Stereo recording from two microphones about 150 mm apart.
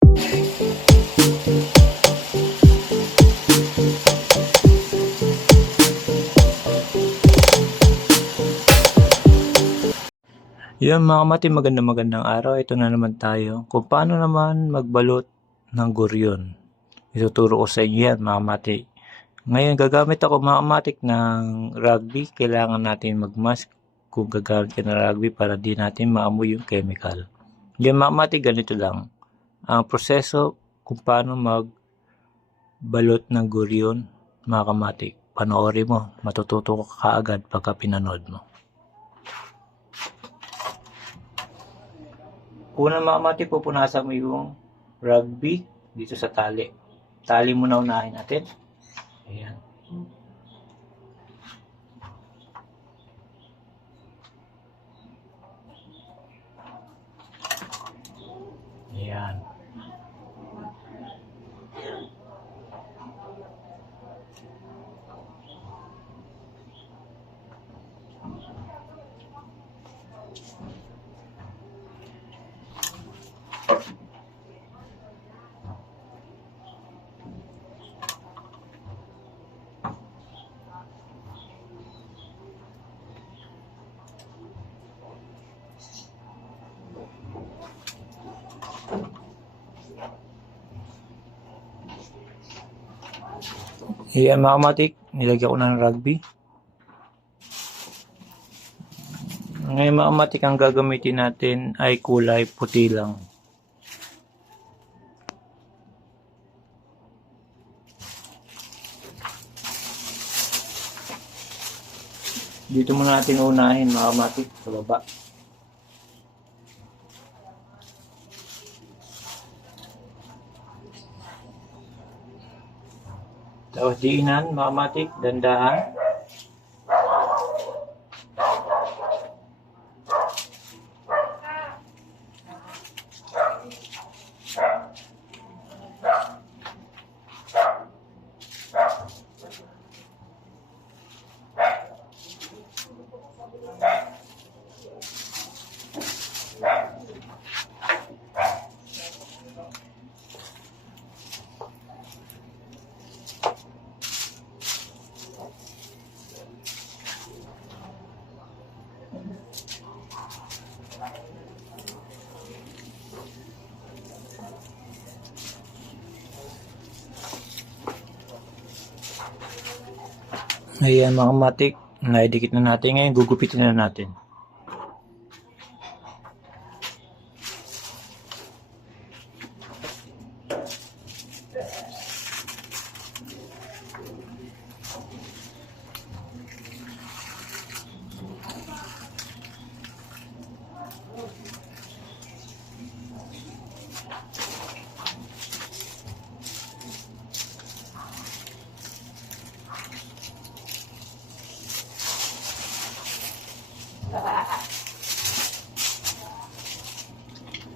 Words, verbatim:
Yan mga kamati, magandang magandang araw. Ito na naman tayo kung paano naman magbalot ng guryon. Ituturo ko sa inyo yan mga kamati. Ngayon gagamit ako mga kamati ng rugby. Kailangan natin magmask kung gagamit ka ng rugby para di natin maamoy yung chemical. Yan mga kamati, ganito lang ang proseso kung paano magbalot ng guryon mga kamati. Panoorin mo, matututo ka kaagad pagka pinanood mo. Una mga kamati, pupunasan mo yung rugby dito sa tali. Tali muna unahin natin. Ayan. Ayan. Ayan mga kamati, nilagyan ko na ng rugby. Ngayon mga kamati, ang gagamitin natin ay kulay puti lang. Dito muna natin unahin mga kamati, sa baba. Tapos diinan, mga kamati, dandahan. Ayan mga kamati, naidikit na natin. Ngayon gugupitin na natin.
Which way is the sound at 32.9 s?
25° left (ahead or behind).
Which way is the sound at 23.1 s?
20° left (ahead or behind).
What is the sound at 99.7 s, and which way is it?
Speech, 40° right (ahead or behind).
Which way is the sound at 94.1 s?
25° right (ahead or behind).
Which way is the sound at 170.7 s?
25° right (ahead or behind).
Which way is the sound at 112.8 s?
40° right (ahead or behind).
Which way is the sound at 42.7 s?
20° right (ahead or behind).